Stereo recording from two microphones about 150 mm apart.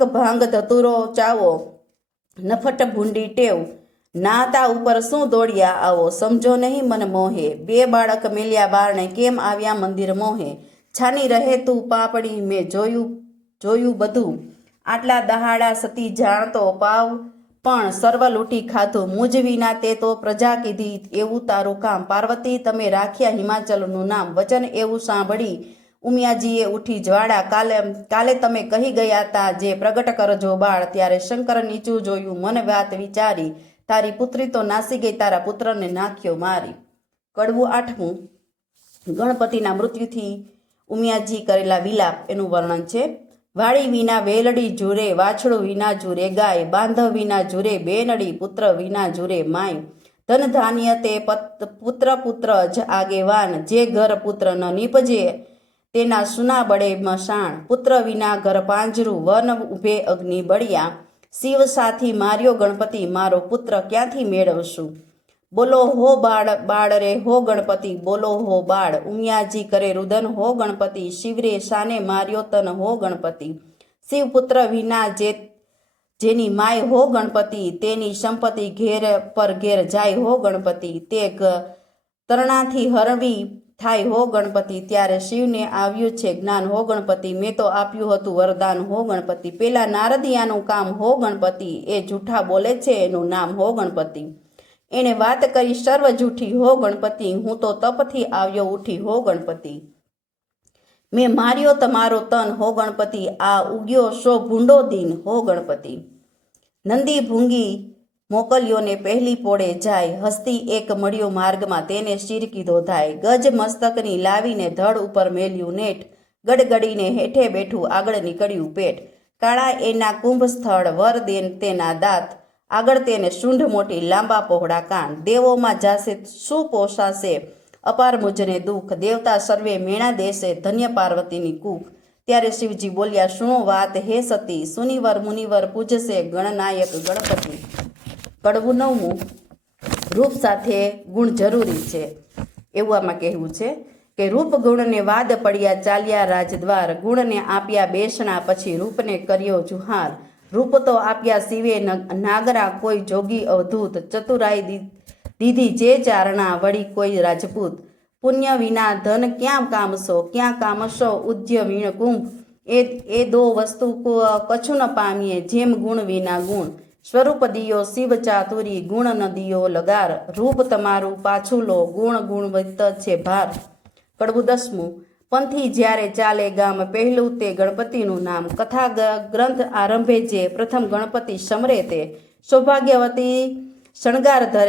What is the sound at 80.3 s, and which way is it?
A man's voice, centre (ahead or behind).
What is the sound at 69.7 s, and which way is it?
A woman's voice, 45° left (ahead or behind).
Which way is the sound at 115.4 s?
5° left (ahead or behind).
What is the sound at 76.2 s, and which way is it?
A man's voice, centre (ahead or behind).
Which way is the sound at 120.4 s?
Centre (ahead or behind).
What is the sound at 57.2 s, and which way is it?
Speech, centre (ahead or behind).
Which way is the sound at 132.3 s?
Centre (ahead or behind).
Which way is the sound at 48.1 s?
Centre (ahead or behind).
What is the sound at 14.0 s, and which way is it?
Speech, centre (ahead or behind).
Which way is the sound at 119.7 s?
45° left (ahead or behind).